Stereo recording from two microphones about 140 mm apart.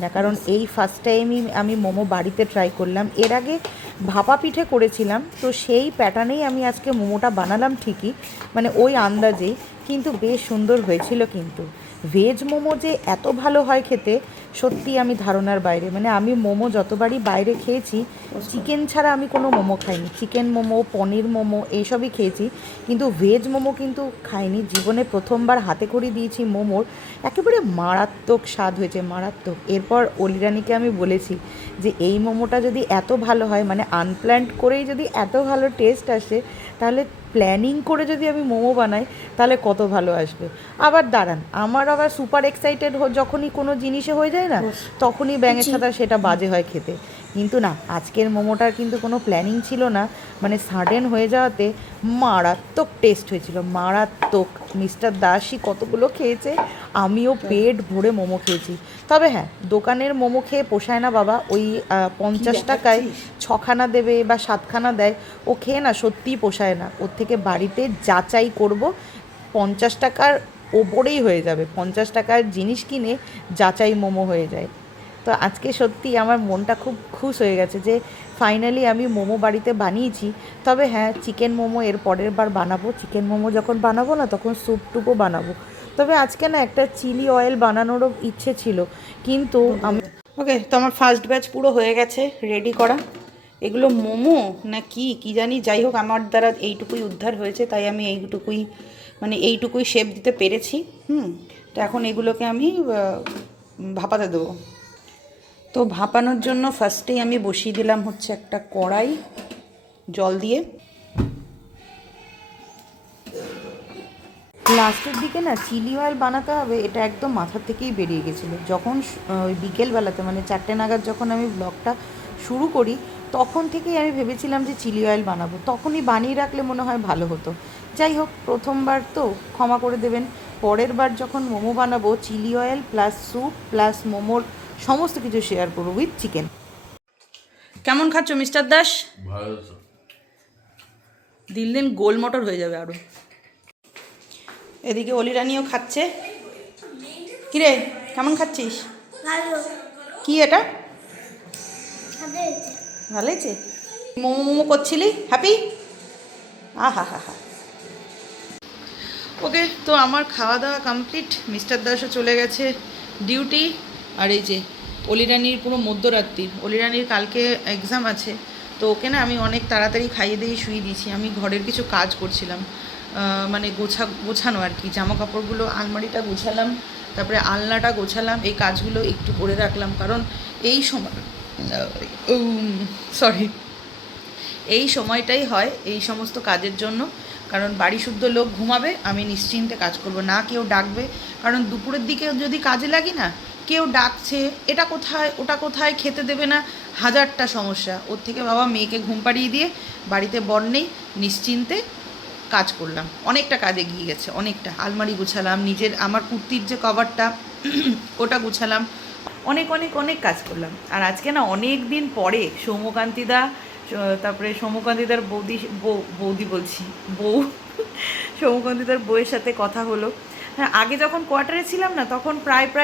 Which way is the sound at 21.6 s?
10° left (ahead or behind).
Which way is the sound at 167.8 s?
5° left (ahead or behind).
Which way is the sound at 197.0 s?
20° right (ahead or behind).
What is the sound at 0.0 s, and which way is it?
A woman's voice, 10° left (ahead or behind).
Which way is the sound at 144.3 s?
10° left (ahead or behind).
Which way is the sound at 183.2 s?
15° right (ahead or behind).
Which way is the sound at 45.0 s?
5° left (ahead or behind).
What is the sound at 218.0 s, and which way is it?
A woman's voice, 10° right (ahead or behind).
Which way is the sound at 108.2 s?
30° left (ahead or behind).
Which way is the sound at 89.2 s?
10° left (ahead or behind).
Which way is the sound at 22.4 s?
15° left (ahead or behind).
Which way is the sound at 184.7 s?
15° right (ahead or behind).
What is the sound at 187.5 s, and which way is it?
A woman's voice, 5° right (ahead or behind).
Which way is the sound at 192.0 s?
15° right (ahead or behind).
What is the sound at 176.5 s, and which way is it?
Speech, 25° right (ahead or behind).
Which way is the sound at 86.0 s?
20° left (ahead or behind).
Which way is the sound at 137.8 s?
Centre (ahead or behind).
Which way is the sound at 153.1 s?
5° right (ahead or behind).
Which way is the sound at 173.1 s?
20° right (ahead or behind).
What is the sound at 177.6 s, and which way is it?
Speech, 15° right (ahead or behind).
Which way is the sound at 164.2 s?
65° right (ahead or behind).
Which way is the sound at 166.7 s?
20° right (ahead or behind).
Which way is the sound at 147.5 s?
5° right (ahead or behind).